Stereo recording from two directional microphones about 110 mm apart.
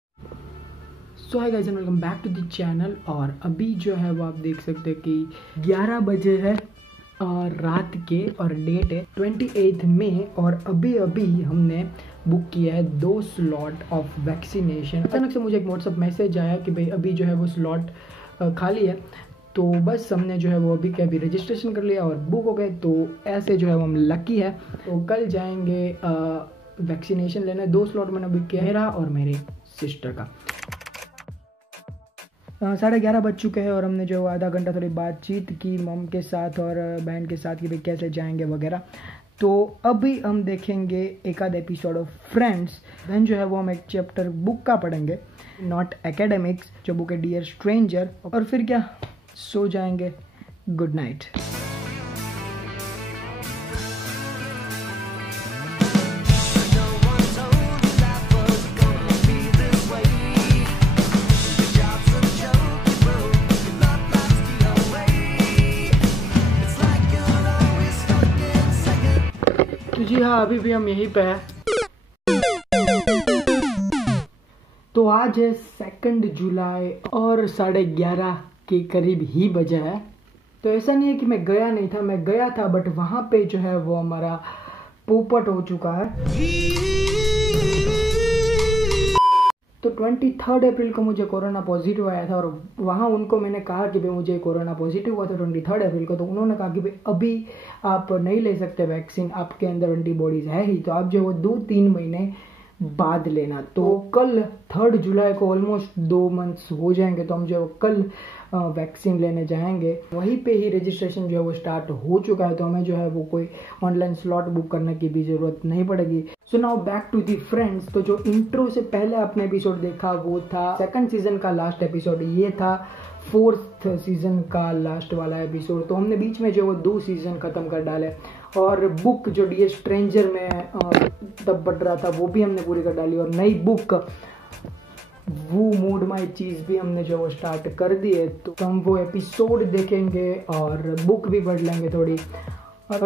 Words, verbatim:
So hi guys and welcome back to the channel. और अभी जो है वो आप देख सकते हैं कि ग्यारह बजे है और रात के, और डेट है अट्ठाईस मई। और अभी अभी हमने बुक किया है दो स्लॉट ऑफ वैक्सीनेशन। अचानक से मुझे एक व्हाट्सअप मैसेज आया कि भाई अभी जो है वो स्लॉट खाली है, तो बस हमने जो है वो अभी के अभी रजिस्ट्रेशन कर लिया और बुक हो गए। तो ऐसे जो है वो हम लकी है, तो कल जाएंगे वैक्सीनेशन लेने। दो स्लॉट मैंने बुक किया, मेरा और मेरे सिस्टर का। साढ़े ग्यारह बज चुके हैं और हमने जो आधा घंटा थोड़ी बातचीत की मम के साथ और बहन के साथ कि भाई कैसे जाएंगे वगैरह। तो अभी हम देखेंगे एक आध एपिसोड ऑफ फ्रेंड्स। देन जो है वो हम एक चैप्टर बुक का पढ़ेंगे, नॉट एकेडमिक्स, जो बुक है डियर स्ट्रेंजर। और फिर क्या सो जाएंगे। Good night. जी हाँ, अभी भी हम यहीं पे हैं। तो आज है सेकंड जुलाई और साढ़े ग्यारह के करीब ही बजा है। तो ऐसा नहीं है कि मैं गया नहीं था, मैं गया था, बट वहाँ पे जो है वो हमारा पोपट हो चुका है। तो तेईस अप्रैल को मुझे कोरोना पॉजिटिव आया था और वहाँ उनको मैंने कहा कि भाई मुझे कोरोना पॉजिटिव हुआ था तेईस अप्रैल को। तो उन्होंने कहा कि भाई अभी आप नहीं ले सकते वैक्सीन, आपके अंदर एंटीबॉडीज है ही, तो आप जो वो दो तीन महीने बाद लेना। तो कल थर्ड जुलाई को ऑलमोस्ट दो मंथ्स हो जाएंगे, तो हम जो कल वैक्सीन लेने जाएंगे। वहीं पे ही रजिस्ट्रेशन जो है वो स्टार्ट हो चुका है, तो हमें जो है वो कोई ऑनलाइन स्लॉट बुक करने की भी ज़रूरत नहीं पड़ेगी। So now back to the friends. तो जो इंट्रो से पहले आपने एपिसोड देखा वो था सेकंड सीजन का लास्ट एपिसोड, ये था फोर्थ सीजन का लास्ट वाला एपिसोड। तो हमने बीच में जो वो दो सीजन ख़त्म कर डाले और बुक जो डियर स्ट्रेंजर में तब बढ़ रहा था वो भी हमने पूरी कर डाली, और नई बुक वो मूड माई चीज़ भी हमने जो वो स्टार्ट कर दी है। तो हम वो एपिसोड देखेंगे और बुक भी पढ़ लेंगे थोड़ी। और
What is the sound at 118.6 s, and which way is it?
Speech, 25° left (ahead or behind).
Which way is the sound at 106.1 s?
25° left (ahead or behind).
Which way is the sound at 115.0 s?
20° right (ahead or behind).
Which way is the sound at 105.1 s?
35° left (ahead or behind).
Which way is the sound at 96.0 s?
25° left (ahead or behind).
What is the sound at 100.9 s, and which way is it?
Speech, 25° left (ahead or behind).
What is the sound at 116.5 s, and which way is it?
Speech, 25° left (ahead or behind).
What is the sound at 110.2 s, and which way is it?
Speech, 15° right (ahead or behind).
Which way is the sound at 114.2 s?
30° left (ahead or behind).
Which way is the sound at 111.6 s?
30° left (ahead or behind).